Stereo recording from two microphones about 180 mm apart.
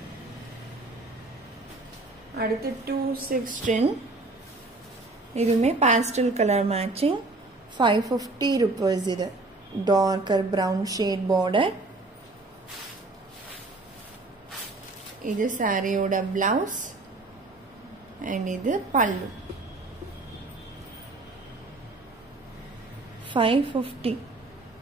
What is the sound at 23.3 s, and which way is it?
A woman's voice, 30° right (ahead or behind).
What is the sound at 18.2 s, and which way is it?
Speech, 45° right (ahead or behind).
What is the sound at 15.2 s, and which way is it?
Speech, 45° right (ahead or behind).